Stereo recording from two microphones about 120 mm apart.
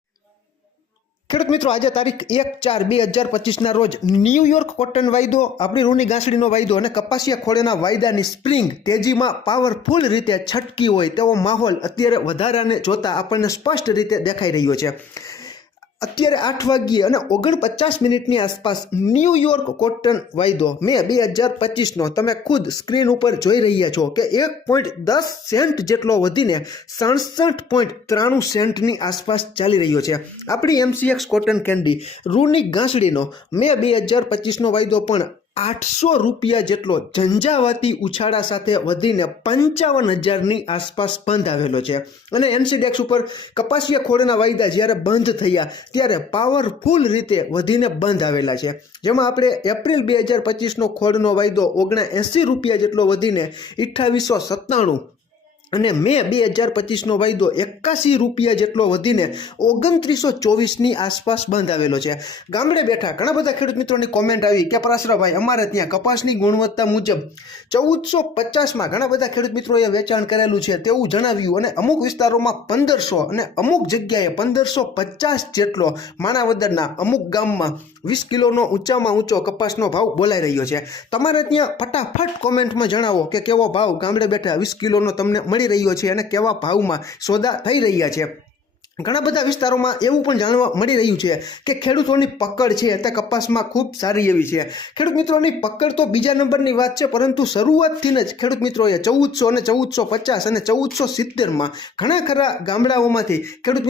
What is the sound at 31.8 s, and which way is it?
Speech, 50° left (ahead or behind).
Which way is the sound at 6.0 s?
65° left (ahead or behind).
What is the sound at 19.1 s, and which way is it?
A man's voice, 65° left (ahead or behind).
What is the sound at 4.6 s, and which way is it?
A man's voice, 55° left (ahead or behind).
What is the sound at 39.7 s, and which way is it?
Speech, 55° left (ahead or behind).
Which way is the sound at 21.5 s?
50° left (ahead or behind).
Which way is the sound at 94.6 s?
40° left (ahead or behind).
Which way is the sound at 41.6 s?
50° left (ahead or behind).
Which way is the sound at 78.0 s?
35° left (ahead or behind).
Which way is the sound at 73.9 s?
35° left (ahead or behind).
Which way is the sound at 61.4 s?
60° left (ahead or behind).